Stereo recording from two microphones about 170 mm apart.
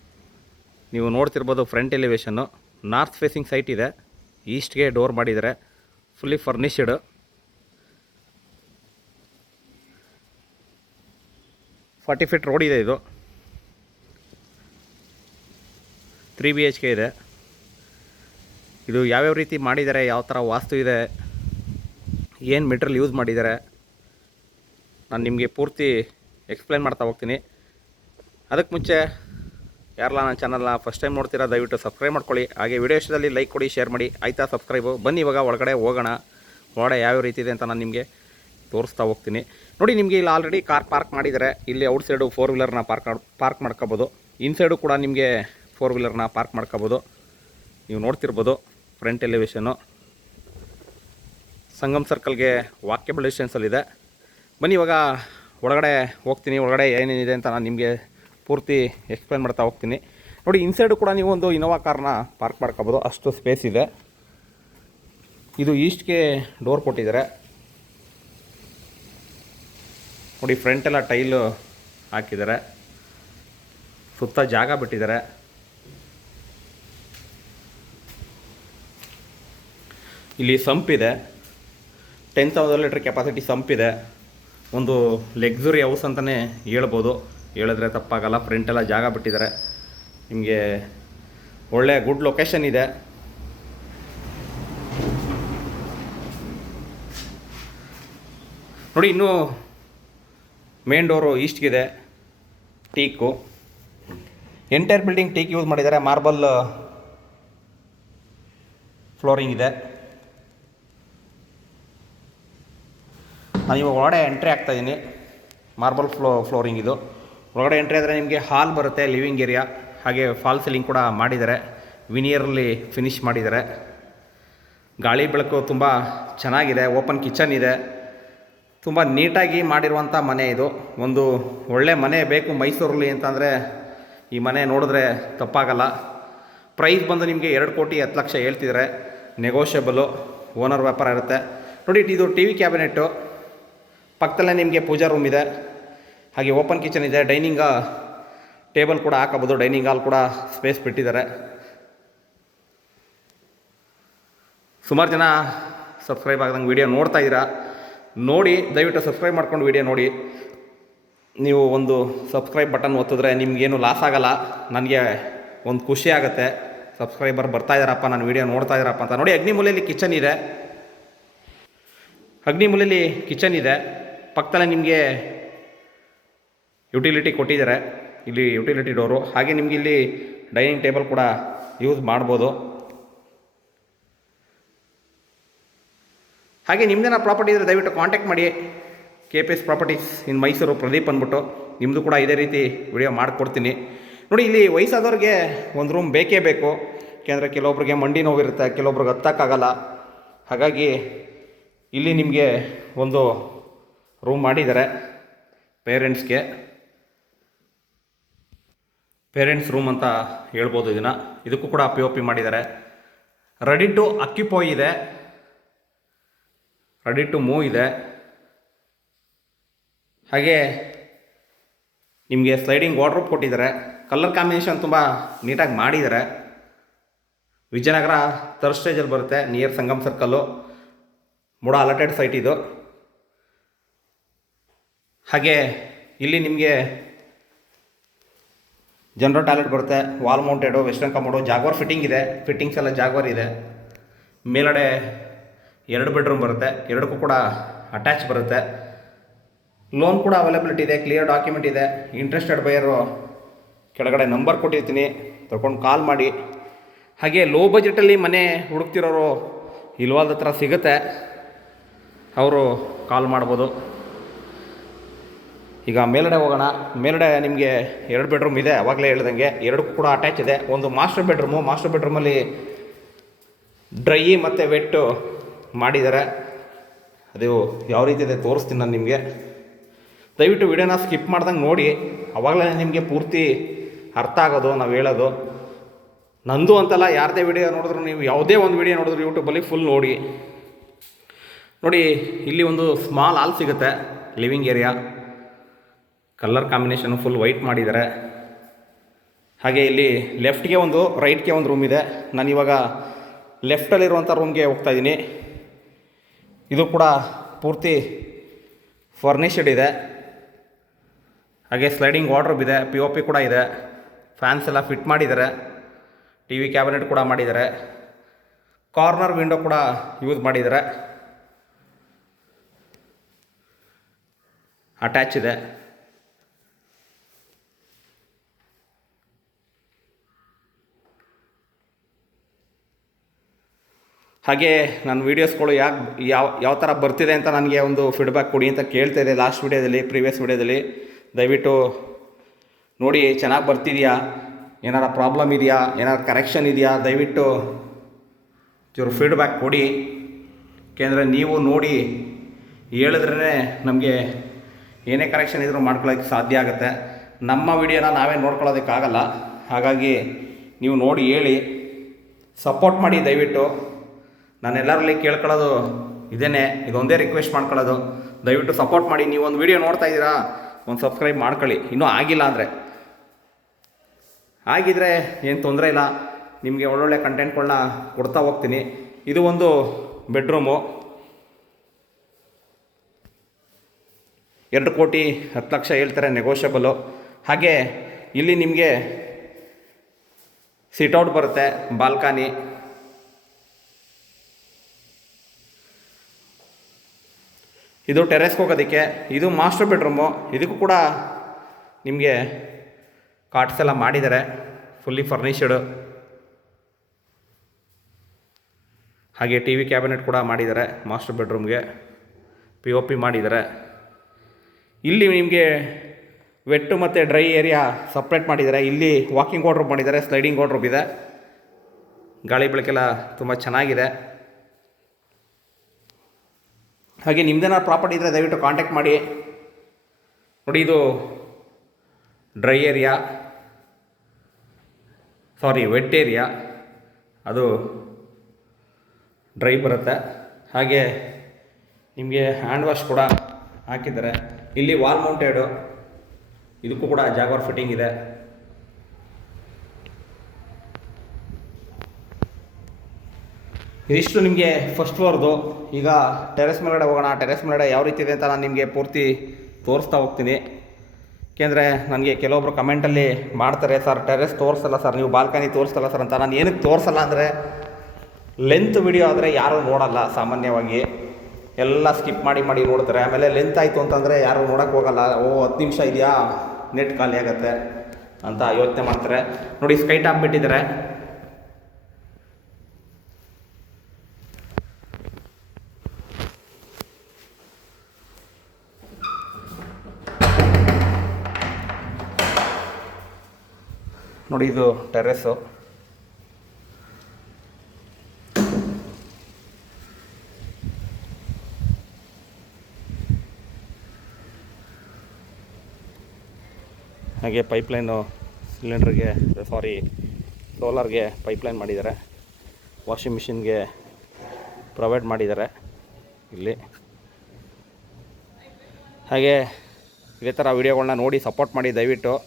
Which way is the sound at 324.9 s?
10° right (ahead or behind).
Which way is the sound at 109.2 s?
Centre (ahead or behind).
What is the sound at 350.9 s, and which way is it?
A man's voice, 10° right (ahead or behind).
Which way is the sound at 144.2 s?
5° right (ahead or behind).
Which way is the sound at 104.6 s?
10° right (ahead or behind).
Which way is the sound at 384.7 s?
Centre (ahead or behind).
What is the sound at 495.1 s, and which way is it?
A man's voice, 5° right (ahead or behind).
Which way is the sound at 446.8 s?
30° left (ahead or behind).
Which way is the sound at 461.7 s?
10° left (ahead or behind).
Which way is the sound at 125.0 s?
5° right (ahead or behind).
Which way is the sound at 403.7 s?
5° right (ahead or behind).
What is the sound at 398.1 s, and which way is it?
A man's voice, 5° right (ahead or behind).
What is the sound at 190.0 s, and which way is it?
A man's voice, 10° right (ahead or behind).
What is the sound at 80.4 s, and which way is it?
Speech, 5° right (ahead or behind).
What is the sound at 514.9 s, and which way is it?
Speech, centre (ahead or behind).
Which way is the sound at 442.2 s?
10° right (ahead or behind).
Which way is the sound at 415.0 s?
5° right (ahead or behind).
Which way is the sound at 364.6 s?
15° right (ahead or behind).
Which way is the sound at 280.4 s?
Centre (ahead or behind).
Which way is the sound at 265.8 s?
5° right (ahead or behind).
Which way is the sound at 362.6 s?
15° right (ahead or behind).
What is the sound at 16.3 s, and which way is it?
Speech, 5° right (ahead or behind).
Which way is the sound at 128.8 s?
10° right (ahead or behind).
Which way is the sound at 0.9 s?
5° right (ahead or behind).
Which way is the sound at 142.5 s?
5° right (ahead or behind).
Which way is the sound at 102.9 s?
5° right (ahead or behind).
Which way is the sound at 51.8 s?
Centre (ahead or behind).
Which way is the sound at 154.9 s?
10° right (ahead or behind).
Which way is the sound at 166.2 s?
5° right (ahead or behind).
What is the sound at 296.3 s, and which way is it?
A man's voice, 10° right (ahead or behind).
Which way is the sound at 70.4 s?
Centre (ahead or behind).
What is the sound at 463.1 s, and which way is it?
A man's voice, 5° right (ahead or behind).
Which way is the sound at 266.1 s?
15° right (ahead or behind).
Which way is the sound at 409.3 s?
Centre (ahead or behind).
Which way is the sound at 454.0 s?
10° left (ahead or behind).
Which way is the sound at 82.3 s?
5° right (ahead or behind).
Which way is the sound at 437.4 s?
15° right (ahead or behind).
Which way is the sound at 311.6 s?
15° right (ahead or behind).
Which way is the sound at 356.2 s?
5° left (ahead or behind).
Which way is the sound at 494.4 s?
15° right (ahead or behind).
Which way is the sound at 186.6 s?
5° right (ahead or behind).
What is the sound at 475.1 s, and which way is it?
A man's voice, 15° left (ahead or behind).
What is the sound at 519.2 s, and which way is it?
Speech, centre (ahead or behind).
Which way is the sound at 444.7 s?
30° left (ahead or behind).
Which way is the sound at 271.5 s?
5° left (ahead or behind).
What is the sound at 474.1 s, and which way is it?
A man's voice, 20° left (ahead or behind).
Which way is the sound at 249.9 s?
5° right (ahead or behind).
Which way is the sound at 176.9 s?
10° right (ahead or behind).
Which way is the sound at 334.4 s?
5° right (ahead or behind).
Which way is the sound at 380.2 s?
Centre (ahead or behind).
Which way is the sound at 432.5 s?
Centre (ahead or behind).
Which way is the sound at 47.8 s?
Centre (ahead or behind).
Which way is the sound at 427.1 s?
10° left (ahead or behind).